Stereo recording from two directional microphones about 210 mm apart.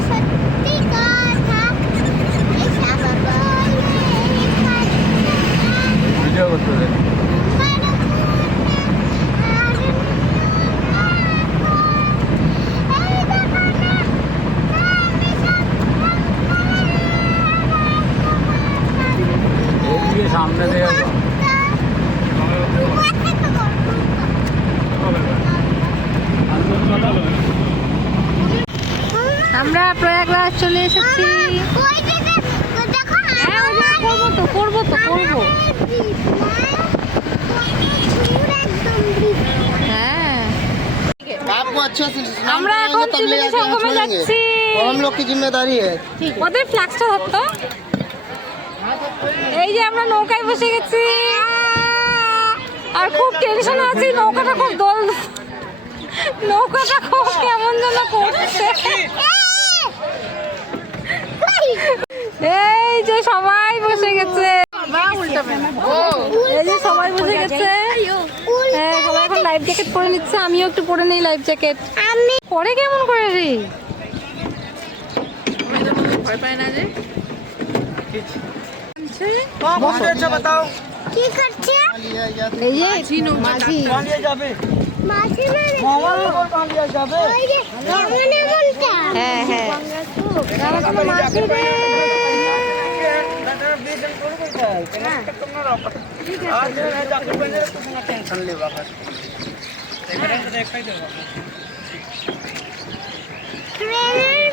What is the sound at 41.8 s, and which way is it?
Speech, 25° left (ahead or behind).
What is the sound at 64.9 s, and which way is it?
Hubbub, 15° right (ahead or behind).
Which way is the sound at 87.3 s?
40° left (ahead or behind).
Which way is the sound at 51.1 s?
10° left (ahead or behind).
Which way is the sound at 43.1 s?
20° left (ahead or behind).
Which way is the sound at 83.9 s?
10° left (ahead or behind).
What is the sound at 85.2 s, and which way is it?
Speech, 50° left (ahead or behind).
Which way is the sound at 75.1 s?
45° left (ahead or behind).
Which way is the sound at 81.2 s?
55° left (ahead or behind).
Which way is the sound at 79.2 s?
65° right (ahead or behind).